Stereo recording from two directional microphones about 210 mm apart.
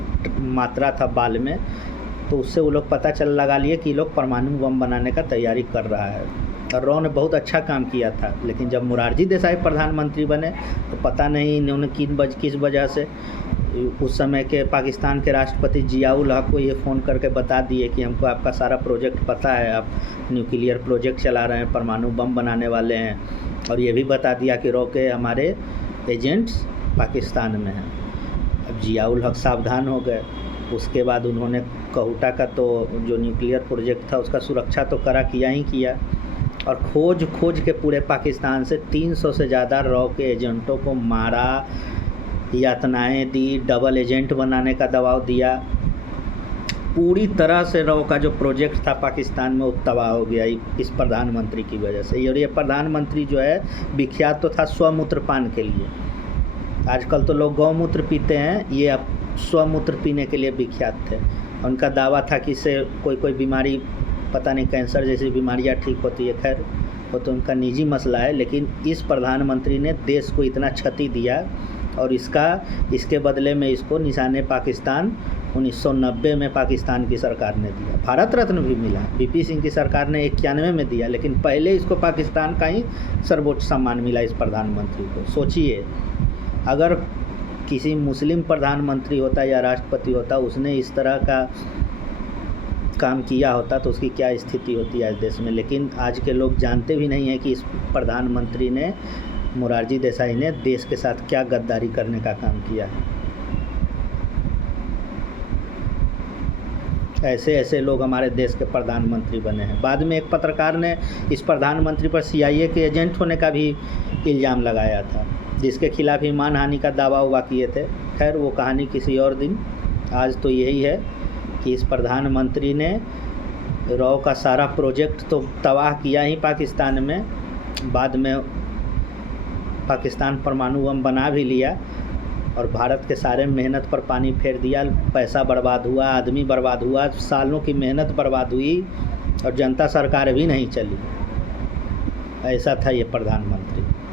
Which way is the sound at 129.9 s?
20° right (ahead or behind).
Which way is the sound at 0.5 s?
20° right (ahead or behind).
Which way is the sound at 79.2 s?
25° right (ahead or behind).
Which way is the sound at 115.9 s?
20° right (ahead or behind).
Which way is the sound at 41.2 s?
20° right (ahead or behind).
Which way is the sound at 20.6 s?
20° right (ahead or behind).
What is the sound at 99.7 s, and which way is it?
Speech, 20° right (ahead or behind).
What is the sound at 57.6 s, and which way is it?
A man's voice, 20° right (ahead or behind).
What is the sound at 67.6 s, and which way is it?
Speech, 20° right (ahead or behind).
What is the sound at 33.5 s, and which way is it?
A man's voice, 20° right (ahead or behind).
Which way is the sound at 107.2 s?
20° right (ahead or behind).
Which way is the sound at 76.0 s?
20° right (ahead or behind).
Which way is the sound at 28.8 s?
25° right (ahead or behind).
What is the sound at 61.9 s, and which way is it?
Speech, 20° right (ahead or behind).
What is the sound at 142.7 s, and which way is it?
Speech, 20° right (ahead or behind).